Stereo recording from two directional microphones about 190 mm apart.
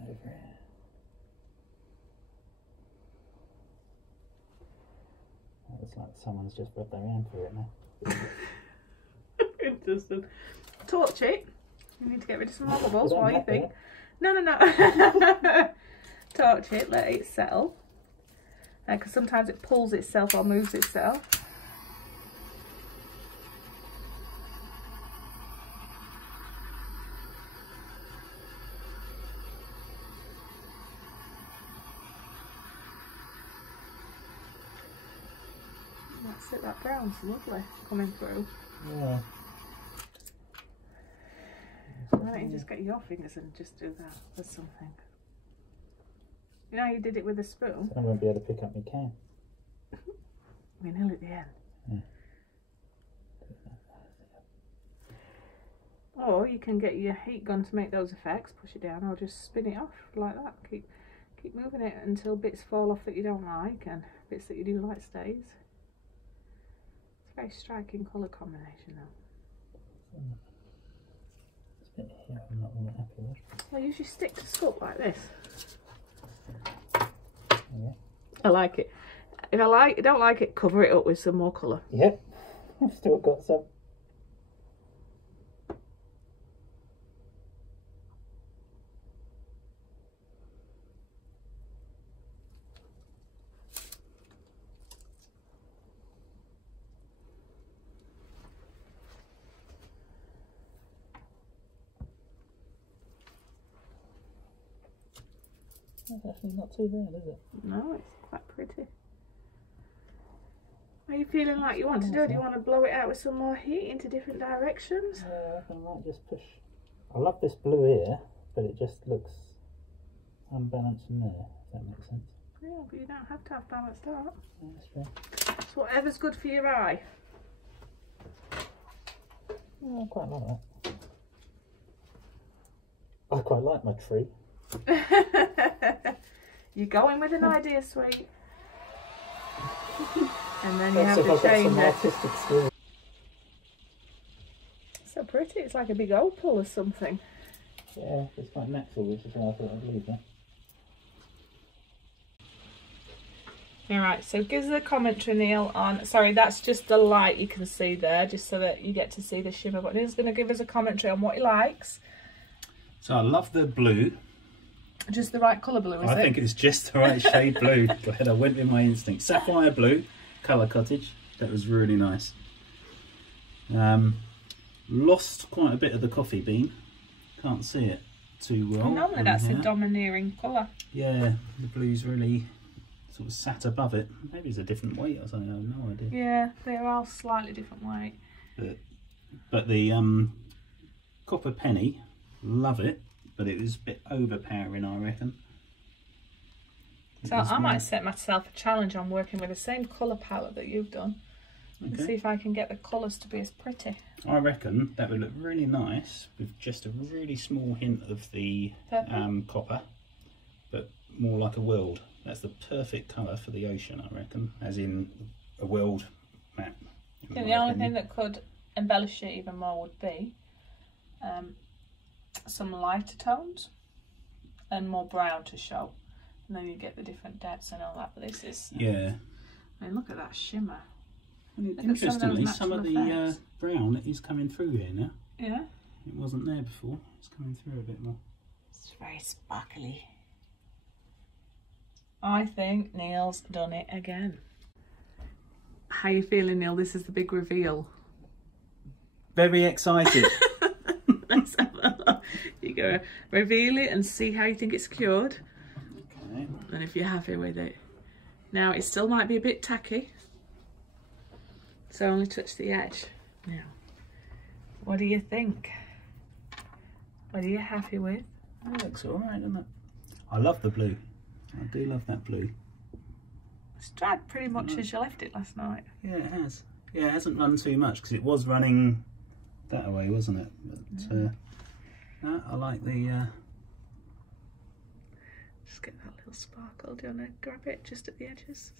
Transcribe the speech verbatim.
over. It looks like someone's just rubbed their hand through it now. It doesn't. Torch it. You need to get rid of some more bubbles. What do you think? It. No, no, no. Torch it, let it settle. Because uh, sometimes it pulls itself or moves itself. That's it, that brown's lovely coming through. Yeah. Why don't you just get your fingers and just do that with something? You know how you did it with a spoon? So I won't be able to pick up my can. We're nearly at the end. Yeah. Or you can get your heat gun to make those effects, push it down, or just spin it off like that. Keep keep moving it until bits fall off that you don't like and bits that you do like stays. It's a very striking colour combination though. This bit here I'm not really happy with. Well, use your stick to sculpt like this. Yeah. I like it. If I like, I don't like it, cover it up with some more colour. Yep, I've still got some. It's actually not too bad, is it? No, it's quite pretty. Are you feeling like you want to do? Do you want to blow it out with some more heat into different directions? Yeah, I reckon I might just push. I love this blue here, but it just looks unbalanced from there, if that makes sense. Yeah, but you don't have to have balanced art. Yeah, that's true. It's whatever's good for your eye. Yeah, I quite like that. I quite like my tree. You go in with an idea, sweet. And then you That's have to change it. So pretty, it's like a big opal or something. Yeah, it's quite natural, which is why I thought I'd leave that. Alright, so give us a commentary, Neil, on... Sorry, that's just the light you can see there, just so that you get to see the shimmer. But Neil's going to give us a commentary on what he likes. So I love the blue. Just the right colour blue, is I it? I think it's just the right shade blue. Glad I went with my instinct. Sapphire blue, Colour Cottage. That was really nice. Um, lost quite a bit of the coffee bean. Can't see it too well. Normally that's here. A domineering colour. Yeah, the blue's really sort of sat above it. Maybe it's a different weight or something. I have no idea. Yeah, they're all slightly different weight. But, but the um, copper penny, love it. But it was a bit overpowering, I reckon. So I might set myself a challenge on working with the same colour palette that you've done. Okay. And see if I can get the colours to be as pretty. I reckon that would look really nice with just a really small hint of the um, copper, but more like a world. That's the perfect colour for the ocean, I reckon, as in a world map. I think the only thing that could embellish it even more would be um, some lighter tones and more brown to show, and then you get the different depths and all that. But this is yeah. I mean, look at that shimmer. And interestingly, some, some of the uh, brown is coming through here now. Yeah, it wasn't there before. It's coming through a bit more. It's very sparkly. I think Neil's done it again. How you feeling, Neil? This is the big reveal. Very excited. Let's have a look. You go reveal it and see how you think it's cured. Okay. And if you're happy with it. Now it still might be a bit tacky, so only touch the edge. Now, what do you think? What are you happy with? That looks alright, doesn't it? I love the blue. I do love that blue. It's dried pretty much as you left it last night. Yeah, it has. Yeah, it hasn't run too much because it was running that way, wasn't it? But mm. uh, no, I like the. Uh... Just get that little sparkle. Do you want to grab it just at the edges?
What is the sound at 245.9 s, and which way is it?
Speech, 15° right (ahead or behind).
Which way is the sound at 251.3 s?
20° right (ahead or behind).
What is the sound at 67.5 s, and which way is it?
Speech, 60° left (ahead or behind).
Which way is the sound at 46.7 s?
60° left (ahead or behind).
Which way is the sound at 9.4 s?
50° left (ahead or behind).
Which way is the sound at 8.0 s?
60° left (ahead or behind).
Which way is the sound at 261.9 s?
20° right (ahead or behind).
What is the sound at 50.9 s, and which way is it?
Speech, 60° left (ahead or behind).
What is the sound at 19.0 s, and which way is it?
Speech, 60° left (ahead or behind).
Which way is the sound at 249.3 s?
20° right (ahead or behind).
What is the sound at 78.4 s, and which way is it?
Speech, 50° left (ahead or behind).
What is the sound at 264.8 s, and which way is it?
Speech, 15° right (ahead or behind).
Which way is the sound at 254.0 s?
15° right (ahead or behind).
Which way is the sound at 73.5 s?
60° left (ahead or behind).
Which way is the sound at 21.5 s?
15° left (ahead or behind).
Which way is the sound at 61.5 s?
60° left (ahead or behind).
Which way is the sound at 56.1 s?
60° left (ahead or behind).